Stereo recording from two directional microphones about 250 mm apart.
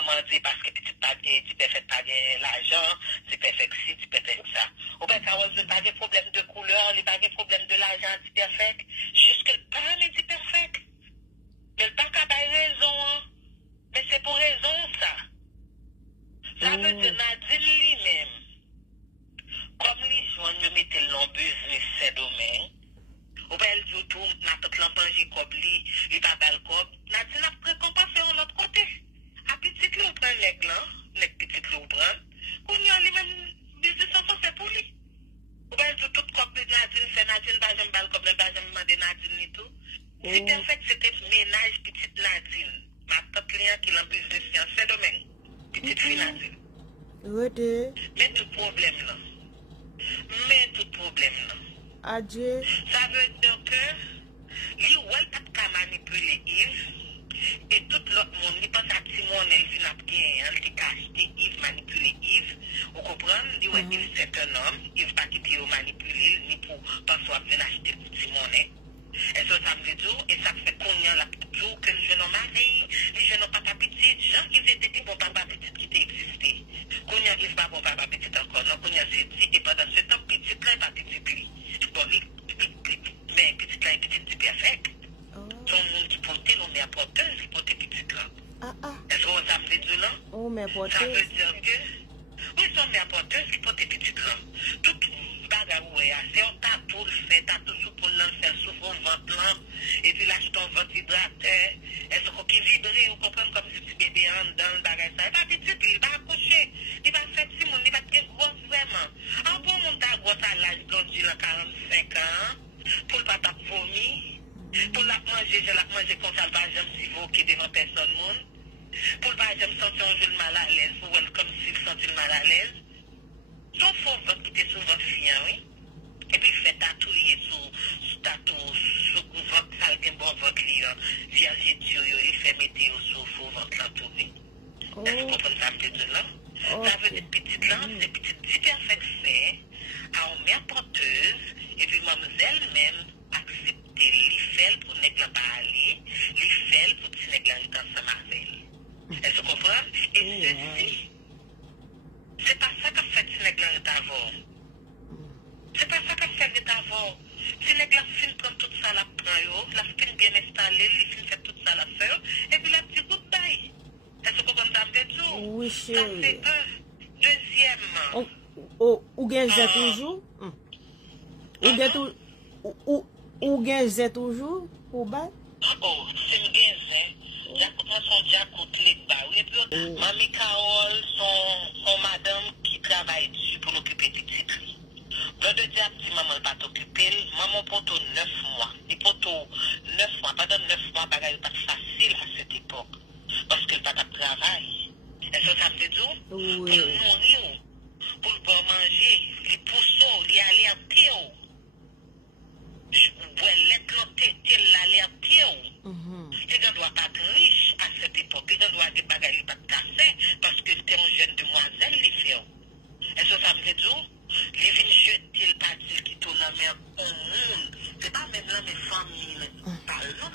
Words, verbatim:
Comment dire parce que petit pas du fait pas l'argent, du fait ci, du fait ça. Ou bien quand on pas de problème de couleur, il pas de problème de l'argent du perfect, jusque le pas du perfect. Il pas qu'à raison, mais c'est pour raison ça. Ça veut dire Nadine lui-même. Comme les gens ne mettent le business ces domaines, ou bien elle dit tout, n'a pas l'empangé comme lui, il pas bel comme, Nadine a récompensé de l'autre côté. A petit clou prend l'aigle là, les petits clous prend, qu'on y a les mêmes business en fait pour lui. Ou bien tout tout comme Nadine, c'est Nadine, pas j'aime bel comme, pas j'aime demander Nadine et tout. Si perfect c'était ménage petite Nadine, ma top client qui l'a business dans ces domaines, petite fille Nadine. Mais tout problème là. Mais tout problème là. Adieu. Ça veut dire que lui ouais pas manipuler Yves et tout l'autre monde il pense à Timon elle vient à bien elle cache Yves manipuler Yves vous comprenez dit ouais Yves c'est un homme Yves pas qui peut manipuler ni pour penser à venir acheter pour Timon et ça ça veut dire et ça fait combien la toujours que le jeune homme mari les jeunes hommes papa petit gens qui étaient bon papa petit qui existé combien Yves pas bon papa petit encore non combien c'est dit et pendant ce temps petit là pas petit bon mais petit là petit petit perfect son monde qui portait l'on est apporteuse qui portait petit là ah ah est-ce que ça veut dire là oh mais porteuse ça veut dire que oui son apporteuse qui portait petit là tout bagarre c'est un tatou le fait tatou sous pour l'enfer sous son ventre là et puis lâche ton ventre hydrateur est-ce qu'on qui vibre vous comprenez comme si tu bébé en dans le bagage ça pas petit il va accoucher il va faire si mon il va être gros vraiment en bon monde à gros à l'âge de la quarante-cinq ans pour le papa vomir pour la manger je la manger comme ça va jamais si vous qui devant personne monde pour pas jamais sentir un jeu mal à l'aise pour comme s'il sentit mal à l'aise son faux ventre qui était sur votre fille oui et puis fait tatouiller sur tatou sur votre salle bien bon votre lit vierge Dieu il fait météo sur faux ventre là tout oui est-ce que vous comprenez ça me dit là ça veut dire petite là c'est petite perfect fait à une mère porteuse et puis mademoiselle même accepter les faits pour ne pas aller les faits pour ne pas aller dans sa marvel est-ce que vous comprenez et ceci c'est pas ça qu'a fait Sénégal d'avant. C'est pas ça qu'a fait d'avant. Sénégal fin prend tout ça la prend, la fin bien installée, il fin fait tout ça la faire, et puis la petite goodbye. Est-ce que vous comprenez tout? Oui, chérie. Ça c'est un. Deuxièmement. Oh, ou bien j'ai toujours? Ou bien tout? Ou ou bien j'ai toujours? Ou bas? Oh, c'est une guerre. Moi, son Jacob les barres. Mamie Carole, son, son madame qui travaille dessus pour l'occuper du titre. Le de diable, si maman ne va pas t'occuper, maman porte neuf mois. Il porte neuf mois. Pendant neuf mois, il n'est pas facile à cette époque. Parce qu'il n'a pas de travail. Est-ce que ça me dit? Oui. Pour le nourrir, pour le bon manger, les poussons, les aller à pied. Ouais, les planter, les aller à pied. Il ne doit pas être riche à cette époque. Il ne doit pas des bagages pas casser parce que c'était une jeune demoiselle, les filles. Est-ce que ça me fait dire? Les vignes jeter le parti qui tourne la mer au monde. Ce n'est pas même là mes familles. Par exemple,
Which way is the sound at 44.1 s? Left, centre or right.
Right.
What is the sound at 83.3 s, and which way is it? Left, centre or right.
Telephone, right.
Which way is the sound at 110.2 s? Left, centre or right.
Right.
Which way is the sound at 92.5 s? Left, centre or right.
Right.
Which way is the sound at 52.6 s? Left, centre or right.
Right.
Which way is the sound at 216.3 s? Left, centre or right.
Right.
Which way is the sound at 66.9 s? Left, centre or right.
Right.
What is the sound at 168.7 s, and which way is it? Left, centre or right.
A woman's voice, centre.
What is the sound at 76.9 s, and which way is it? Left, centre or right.
Telephone, right.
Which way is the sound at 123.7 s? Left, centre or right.
Right.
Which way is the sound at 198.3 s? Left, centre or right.
Right.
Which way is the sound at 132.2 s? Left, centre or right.
Right.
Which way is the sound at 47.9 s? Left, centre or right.
Right.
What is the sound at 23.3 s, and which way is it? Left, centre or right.
Telephone, right.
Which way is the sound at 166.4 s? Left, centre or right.
Right.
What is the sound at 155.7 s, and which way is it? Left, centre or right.
Speech, right.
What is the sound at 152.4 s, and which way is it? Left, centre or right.
Speech, right.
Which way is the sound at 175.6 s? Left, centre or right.
Right.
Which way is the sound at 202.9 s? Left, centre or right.
Right.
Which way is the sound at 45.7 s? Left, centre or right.
Right.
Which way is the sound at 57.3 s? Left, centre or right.
Right.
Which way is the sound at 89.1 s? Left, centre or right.
Right.